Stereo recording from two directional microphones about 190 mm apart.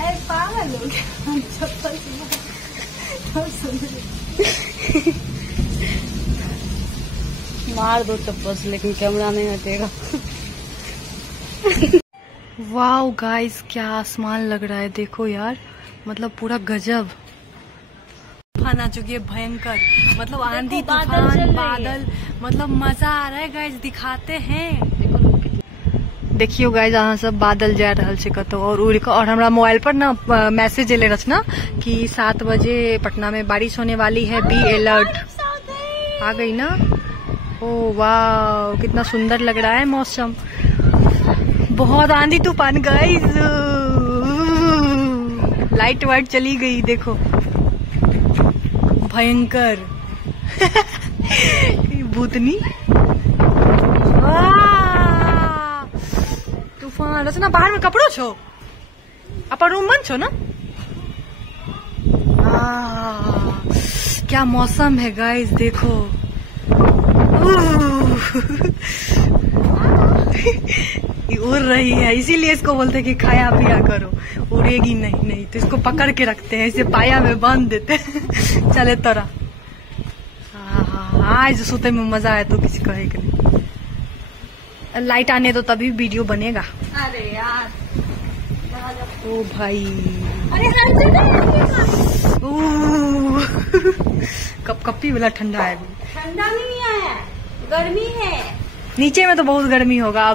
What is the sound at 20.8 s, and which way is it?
Speech, 35° right (ahead or behind).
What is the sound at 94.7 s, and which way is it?
A woman's voice, centre (ahead or behind).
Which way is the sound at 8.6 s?
15° right (ahead or behind).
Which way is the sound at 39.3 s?
5° left (ahead or behind).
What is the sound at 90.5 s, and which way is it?
Speech, 55° left (ahead or behind).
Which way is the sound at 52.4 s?
5° right (ahead or behind).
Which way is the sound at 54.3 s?
5° right (ahead or behind).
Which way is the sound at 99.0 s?
Centre (ahead or behind).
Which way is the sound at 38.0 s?
Centre (ahead or behind).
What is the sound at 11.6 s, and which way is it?
Speech, 20° right (ahead or behind).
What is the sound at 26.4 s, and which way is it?
Speech, 5° right (ahead or behind).